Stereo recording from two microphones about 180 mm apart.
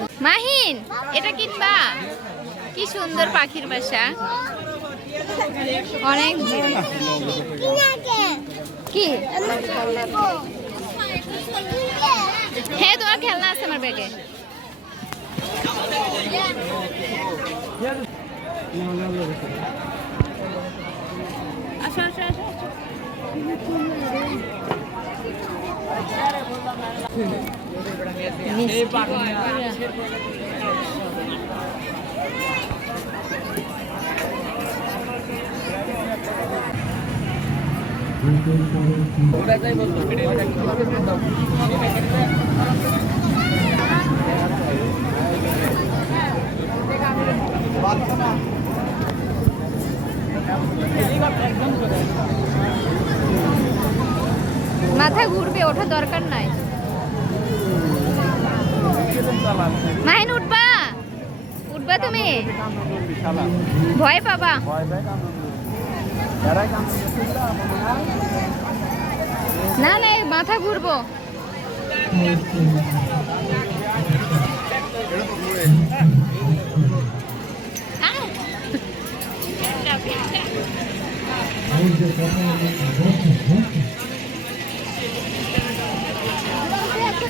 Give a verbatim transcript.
মাহিন এটা কিনবা? কি সুন্দর পাখির বাসা, অনেক কি হ্যাঁ তোমার খেলনা আছে আমার ব্যাগে। মাথা ঘুরবে, ওঠা দরকার নাই। মাহিন উঠবা, উঠবা তুমি? ভয় পাবা। না না মাথা ঘুরবো।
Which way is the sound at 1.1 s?
Centre (ahead or behind).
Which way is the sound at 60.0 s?
10° left (ahead or behind).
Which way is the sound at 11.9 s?
20° left (ahead or behind).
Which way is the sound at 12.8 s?
Centre (ahead or behind).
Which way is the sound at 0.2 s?
Centre (ahead or behind).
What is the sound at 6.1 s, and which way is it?
Speech, centre (ahead or behind).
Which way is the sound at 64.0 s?
5° left (ahead or behind).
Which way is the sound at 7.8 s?
30° left (ahead or behind).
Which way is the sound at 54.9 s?
10° left (ahead or behind).